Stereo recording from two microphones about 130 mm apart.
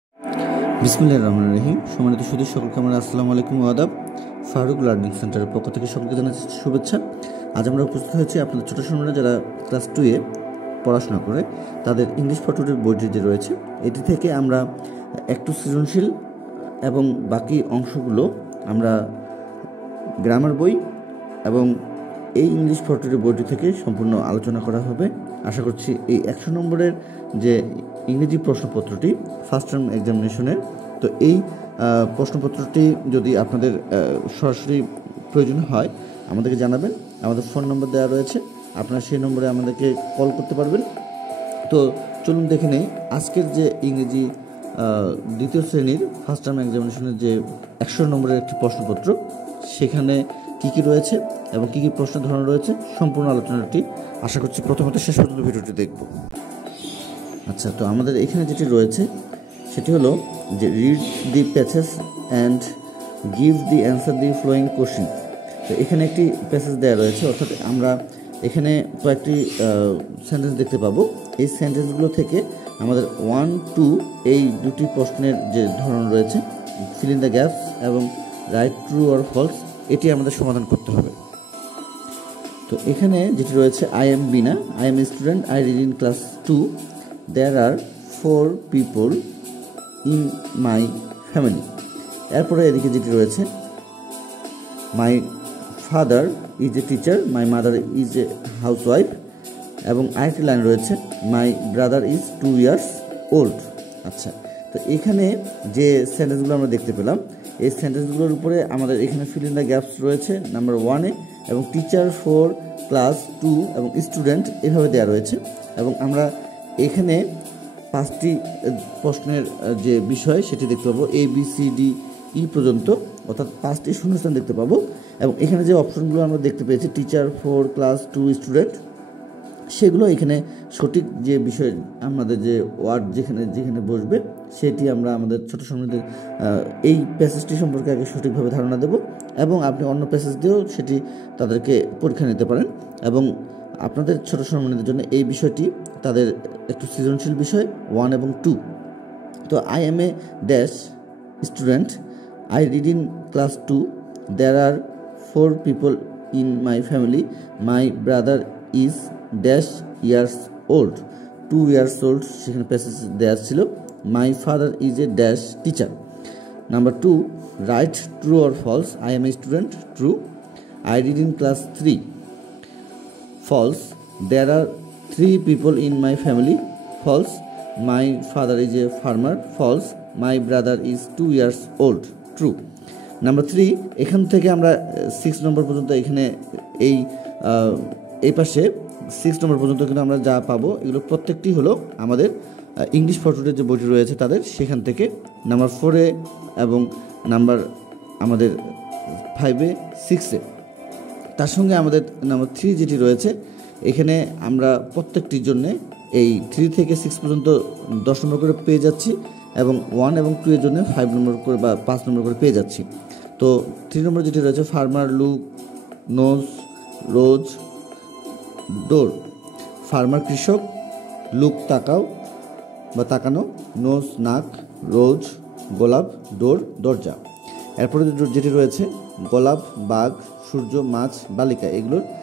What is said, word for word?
বিসমিল্লাহিররহমানিররহিম। সম্মানিত সুধী সকলকে আমার আসসালামু আলাইকুম ওয়া আদাব। ফারুক লার্নিং সেন্টারের পক্ষ থেকে সকলকে জানাচ্ছি শুভেচ্ছা। আজ আমরা উপস্থিত হয়েছি আপনাদের ছোট সন্তানরা যারা ক্লাস টু এ পড়াশোনা করে তাদের ইংলিশ ফর টুডের বইটি যে রয়েছে এটি থেকে আমরা একটু সৃজনশীল এবং বাকি অংশগুলো আমরা গ্রামার বই এবং এই ইংলিশ ফর টুডের বইটি থেকে সম্পূর্ণ আলোচনা করা হবে। আশা করছি এই একশো নম্বরের যে ইংরেজি প্রশ্নপত্রটি ফার্স্ট টার্ম এক্সামিনেশনের, তো এই প্রশ্নপত্রটি যদি আপনাদের সরাসরি প্রয়োজন হয় আমাদেরকে জানাবেন। আমাদের ফোন নম্বর দেওয়া রয়েছে, আপনারা সেই নম্বরে আমাদেরকে কল করতে পারবেন। তো চলুন দেখে নেই আজকের যে ইংরেজি দ্বিতীয় শ্রেণীর ফার্স্ট টার্ম এক্সামিনেশনের যে একশো নম্বরের একটি প্রশ্নপত্র সেখানে কী কী রয়েছে এবং কী কী প্রশ্ন ধরন রয়েছে সম্পূর্ণ আলোচনাটি আশা করছি প্রথমত শেষ পর্যন্ত ভিডিওটি দেখব। আচ্ছা, তো আমাদের এখানে যেটি রয়েছে সেটি হলো যে read the passage and give the answer the following question. তো এখানে একটি প্যাসেজ দেওয়া রয়েছে, অর্থাৎ আমরা এখানে কয়েকটি সেন্টেন্স দেখতে পাবো। এই সেন্টেন্সগুলো থেকে আমাদের ওয়ান টু এই দুটি প্রশ্নের যে ধরন রয়েছে ফিল ইন দ্য গ্যাপস এবং রাইট ট্রু অর ফলস এটি আমাদের সমাধান করতে হবে। তো এখানে যেটি রয়েছে I am Veena, I M a student, I read in class two, there R four people in my family. এরপরে এদিকে যেটি রয়েছে my father is a teacher, my mother is a house wife, এবং আরেকটি লাইন রয়েছে my brother is two years old. আচ্ছা, তো এখানে যে সেন্টেন্সগুলো আমরা দেখতে পেলাম এই সেন্টেন্সগুলোর উপরে আমাদের এখানে ফিল ইন দ্য গ্যাপস রয়েছে নাম্বার ওয়ানে, এবং টিচার ফোর ক্লাস টু এবং স্টুডেন্ট এভাবে দেওয়া রয়েছে। এবং আমরা এখানে পাঁচটি প্রশ্নের যে বিষয় সেটি দেখতে পাবো A B C D E পর্যন্ত, অর্থাৎ পাঁচটি শূন্যস্থান দেখতে পাবো। এবং এখানে যে অপশনগুলো আমরা দেখতে পেয়েছি teacher four class two student, সেগুলো এখানে সঠিক যে বিষয় আমাদের যে ওয়ার্ড যেখানে যেখানে বসবে সেটি আমরা আমাদের ছোটো সময়দের এই প্যাসেজটি সম্পর্কে আগে সঠিকভাবে ধারণা দেব, এবং আপনি অন্য প্যাসেজ দিয়েও সেটি তাদেরকে পরীক্ষা নিতে পারেন। এবং আপনাদের ছোটো সময়দের জন্য এই বিষয়টি তাদের একটু সৃজনশীল বিষয় ওয়ান এবং টু। তো I M a dash student, I read in class two, there R four people in my family, my brother is dash years old, two years old সেখানে প্যাসেজ দেওয়া ছিল, my father is a dash teacher. Number two right true or false, I M a student, true, I read in class three, false, there R three people in my family, false, my father is a farmer, false, my brother is two years old, true. Number three এখান থেকে আমরা six নম্বর পর্যন্ত এখানে এই এই পাশে six নম্বর পর্যন্ত কিন্তু আমরা যা পাবো এগুলো প্রত্যেকটি হলো আমাদের ইংলিশ ফর টুডের যে বইটি রয়েছে তাদের সেখান থেকে। নাম্বার ফোরে এবং নাম্বার আমাদের ফাইভে সিক্সে, তার সঙ্গে আমাদের নাম্বার থ্রি যেটি রয়েছে এখানে আমরা প্রত্যেকটির জন্যে এই থ্রি থেকে সিক্স পর্যন্ত দশ নম্বর করে পেয়ে যাচ্ছি, এবং ওয়ান এবং টু এর জন্য ফাইভ নম্বর করে বা পাঁচ নম্বর করে পেয়ে যাচ্ছি। তো থ্রি নম্বর যেটি রয়েছে ফার্মার, লুক, নোজ, রোজ, ডোর। ফার্মার কৃষক, লুক তাকাও বা তাকানো, নোজ নাক, রোজ গোলাপ, ডোর দরজা। এরপরে যেটি রয়েছে গোলাপ, বাঘ, সূর্য, মাছ, বালিকা, এগুলোর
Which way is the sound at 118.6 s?
35° right (ahead or behind).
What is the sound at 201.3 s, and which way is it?
Speech, 50° right (ahead or behind).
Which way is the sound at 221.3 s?
60° right (ahead or behind).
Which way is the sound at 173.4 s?
60° right (ahead or behind).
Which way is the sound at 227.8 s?
70° right (ahead or behind).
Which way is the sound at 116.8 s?
25° right (ahead or behind).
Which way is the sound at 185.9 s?
50° right (ahead or behind).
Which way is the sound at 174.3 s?
50° right (ahead or behind).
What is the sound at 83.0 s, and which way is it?
Speech, 40° right (ahead or behind).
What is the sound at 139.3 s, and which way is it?
A man's voice, 35° right (ahead or behind).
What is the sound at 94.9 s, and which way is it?
Speech, 20° right (ahead or behind).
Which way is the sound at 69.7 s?
40° right (ahead or behind).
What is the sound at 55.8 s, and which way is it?
Speech, 80° right.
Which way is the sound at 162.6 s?
30° right (ahead or behind).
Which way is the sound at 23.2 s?
15° right (ahead or behind).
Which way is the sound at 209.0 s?
35° right (ahead or behind).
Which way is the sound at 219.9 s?
50° right (ahead or behind).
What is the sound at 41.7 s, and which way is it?
A man's voice, 35° right (ahead or behind).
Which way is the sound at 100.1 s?
25° right (ahead or behind).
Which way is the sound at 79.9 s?
55° right (ahead or behind).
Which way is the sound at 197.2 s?
65° right (ahead or behind).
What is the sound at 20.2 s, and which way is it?
A man's voice, 15° right (ahead or behind).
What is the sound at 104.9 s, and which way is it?
Speech, 25° right (ahead or behind).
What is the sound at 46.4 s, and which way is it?
Speech, 30° right (ahead or behind).